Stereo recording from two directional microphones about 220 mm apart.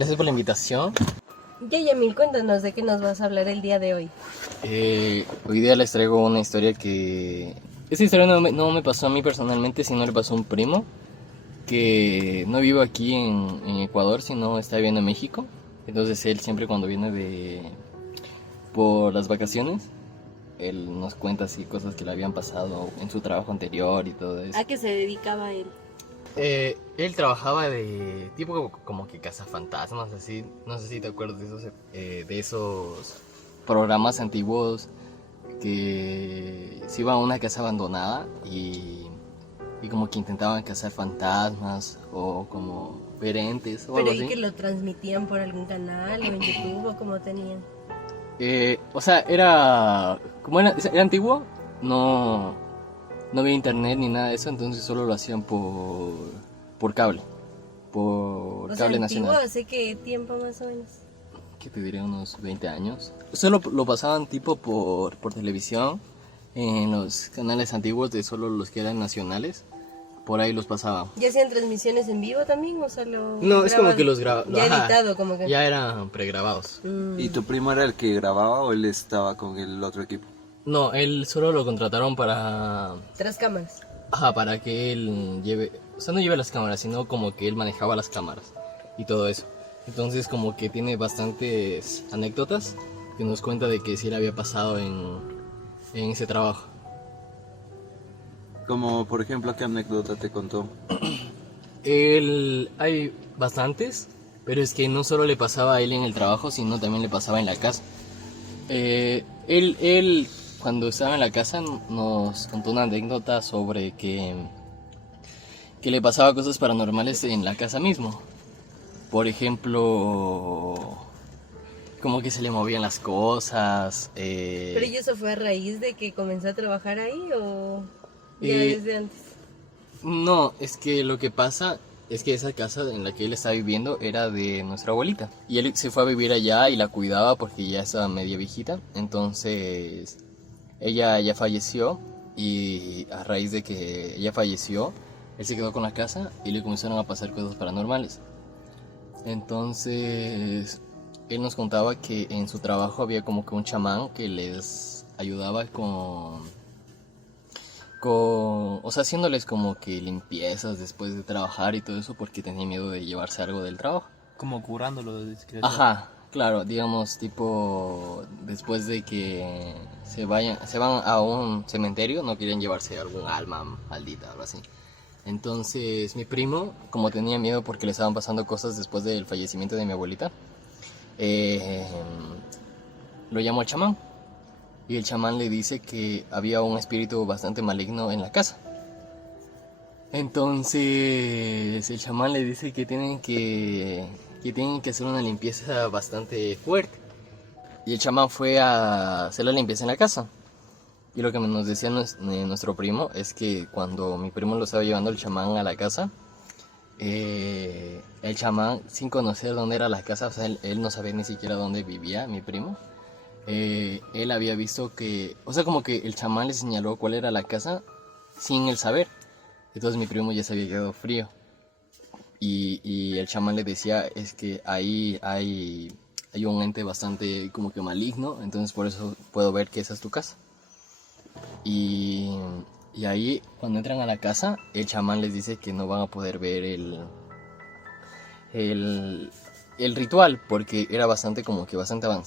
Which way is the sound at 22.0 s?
25° left (ahead or behind).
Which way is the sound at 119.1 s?
25° left (ahead or behind).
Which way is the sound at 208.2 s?
20° left (ahead or behind).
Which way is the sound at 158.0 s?
20° left (ahead or behind).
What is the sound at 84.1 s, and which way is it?
A man's voice, 20° left (ahead or behind).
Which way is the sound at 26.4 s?
5° left (ahead or behind).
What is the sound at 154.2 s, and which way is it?
Speech, 20° left (ahead or behind).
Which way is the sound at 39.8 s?
15° left (ahead or behind).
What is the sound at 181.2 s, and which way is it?
Mantra, 20° left (ahead or behind).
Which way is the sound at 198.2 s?
15° left (ahead or behind).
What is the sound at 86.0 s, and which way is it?
A man's voice, 20° left (ahead or behind).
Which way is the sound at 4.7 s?
30° left (ahead or behind).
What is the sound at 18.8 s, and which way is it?
Speech, 25° left (ahead or behind).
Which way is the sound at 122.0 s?
25° left (ahead or behind).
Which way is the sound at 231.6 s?
20° left (ahead or behind).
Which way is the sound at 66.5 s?
15° left (ahead or behind).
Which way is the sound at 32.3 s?
10° left (ahead or behind).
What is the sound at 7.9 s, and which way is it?
Speech, 30° left (ahead or behind).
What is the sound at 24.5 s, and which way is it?
A woman's voice, 30° right (ahead or behind).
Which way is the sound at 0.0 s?
20° left (ahead or behind).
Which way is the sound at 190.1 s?
15° left (ahead or behind).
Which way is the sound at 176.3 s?
15° left (ahead or behind).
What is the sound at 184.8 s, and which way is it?
Speech, 15° left (ahead or behind).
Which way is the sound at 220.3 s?
15° left (ahead or behind).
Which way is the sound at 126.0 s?
40° right (ahead or behind).